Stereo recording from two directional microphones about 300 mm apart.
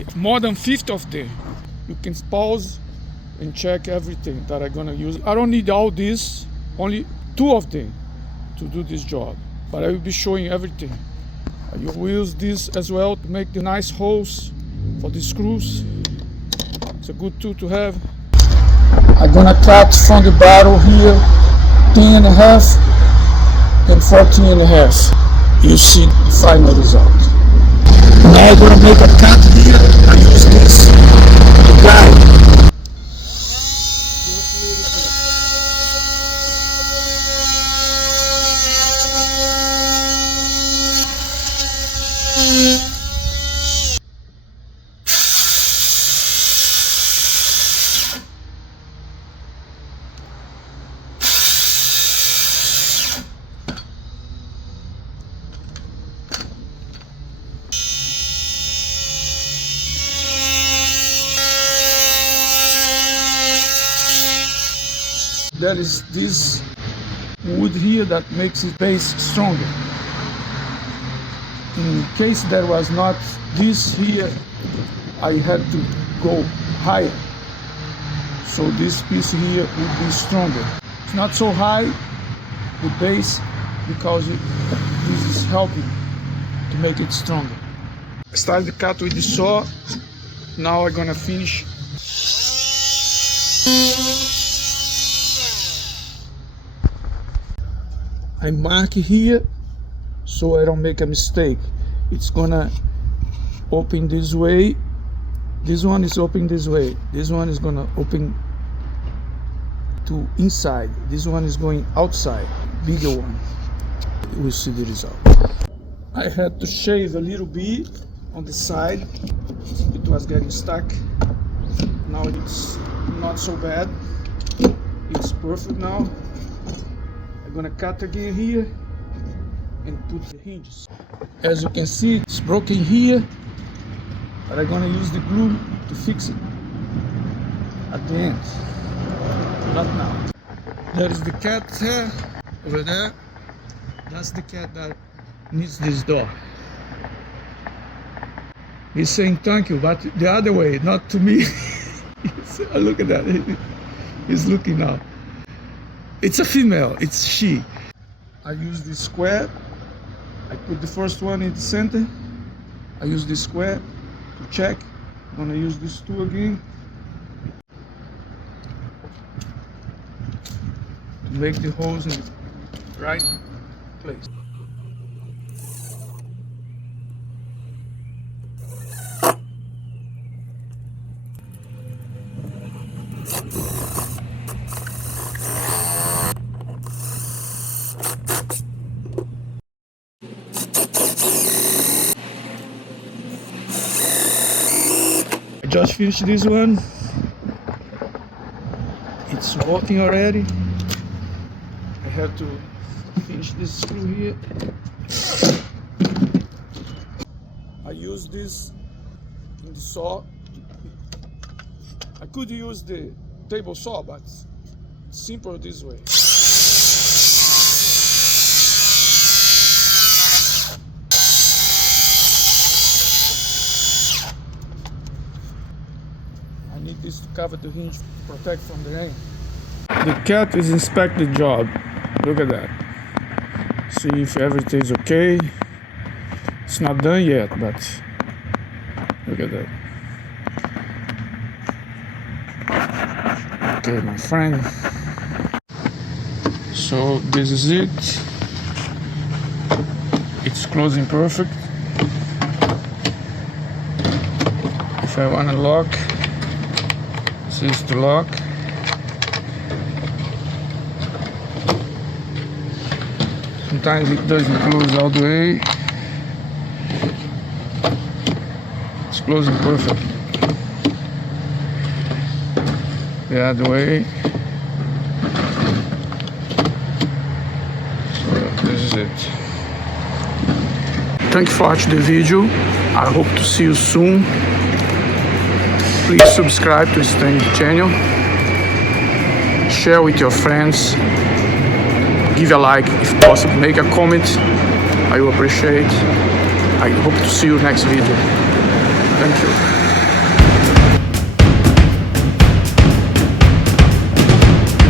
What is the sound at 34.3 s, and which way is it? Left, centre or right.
Electric shaver, centre.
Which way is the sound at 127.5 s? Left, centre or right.
Centre.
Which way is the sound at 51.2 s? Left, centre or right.
Centre.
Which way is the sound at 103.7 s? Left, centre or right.
Centre.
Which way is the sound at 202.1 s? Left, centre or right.
Centre.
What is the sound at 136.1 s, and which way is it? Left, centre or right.
Speech, centre.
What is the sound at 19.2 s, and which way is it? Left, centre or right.
Speech, centre.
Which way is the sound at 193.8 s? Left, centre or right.
Centre.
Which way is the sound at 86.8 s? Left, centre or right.
Centre.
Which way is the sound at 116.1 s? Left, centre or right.
Centre.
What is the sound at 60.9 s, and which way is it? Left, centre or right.
Electric toothbrush, centre.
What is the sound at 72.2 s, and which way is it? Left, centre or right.
Speech, centre.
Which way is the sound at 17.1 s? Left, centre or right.
Centre.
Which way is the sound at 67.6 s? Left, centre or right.
Centre.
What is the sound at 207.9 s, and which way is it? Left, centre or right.
Vehicle, centre.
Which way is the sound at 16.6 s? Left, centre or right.
Right.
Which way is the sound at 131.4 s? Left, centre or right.
Centre.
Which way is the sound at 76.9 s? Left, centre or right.
Centre.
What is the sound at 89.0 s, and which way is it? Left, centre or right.
Speech, left.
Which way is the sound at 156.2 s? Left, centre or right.
Right.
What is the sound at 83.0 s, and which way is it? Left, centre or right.
Speech, centre.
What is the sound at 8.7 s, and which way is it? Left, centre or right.
Speech, centre.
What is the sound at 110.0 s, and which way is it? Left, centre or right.
Speech, centre.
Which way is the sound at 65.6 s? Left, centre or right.
Centre.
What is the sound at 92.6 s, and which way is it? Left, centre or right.
Electric toothbrush, centre.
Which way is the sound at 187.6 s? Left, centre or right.
Centre.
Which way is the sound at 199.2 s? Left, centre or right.
Right.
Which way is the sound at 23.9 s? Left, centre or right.
Centre.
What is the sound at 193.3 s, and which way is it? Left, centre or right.
Rub, centre.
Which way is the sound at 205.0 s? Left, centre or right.
Centre.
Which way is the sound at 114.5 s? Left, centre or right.
Centre.